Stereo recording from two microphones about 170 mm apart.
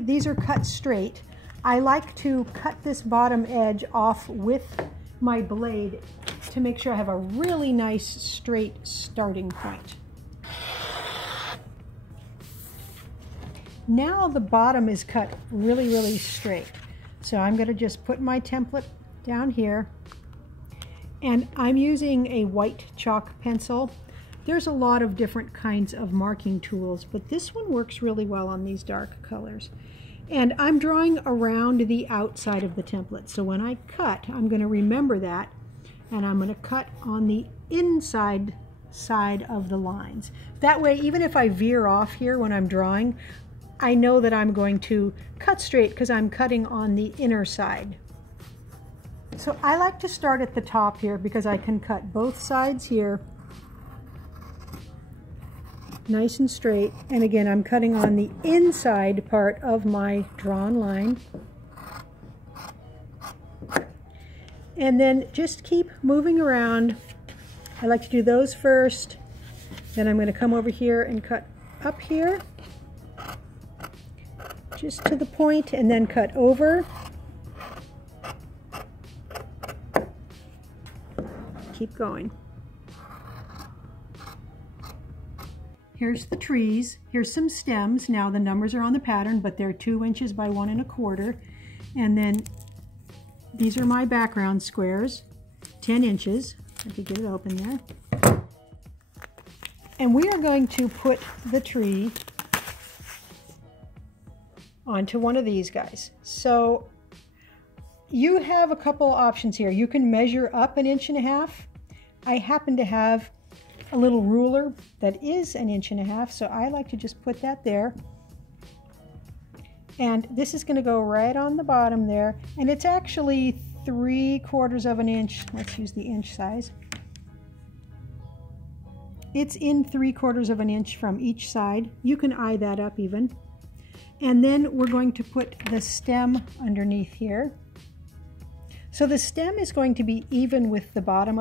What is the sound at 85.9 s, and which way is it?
Speech, 55° left (ahead or behind).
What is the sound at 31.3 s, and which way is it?
Speech, 30° left (ahead or behind).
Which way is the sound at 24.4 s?
50° left (ahead or behind).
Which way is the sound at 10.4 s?
45° left (ahead or behind).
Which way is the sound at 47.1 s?
70° left (ahead or behind).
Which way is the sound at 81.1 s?
Centre (ahead or behind).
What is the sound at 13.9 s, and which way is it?
A woman's voice, 60° left (ahead or behind).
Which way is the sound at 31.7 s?
40° left (ahead or behind).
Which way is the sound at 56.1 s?
20° right (ahead or behind).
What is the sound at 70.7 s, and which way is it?
Speech, 10° right (ahead or behind).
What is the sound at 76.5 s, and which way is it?
Speech, centre (ahead or behind).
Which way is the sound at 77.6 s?
Centre (ahead or behind).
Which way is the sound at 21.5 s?
40° left (ahead or behind).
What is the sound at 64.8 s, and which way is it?
A woman's voice, 10° right (ahead or behind).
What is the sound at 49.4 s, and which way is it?
A woman's voice, 20° right (ahead or behind).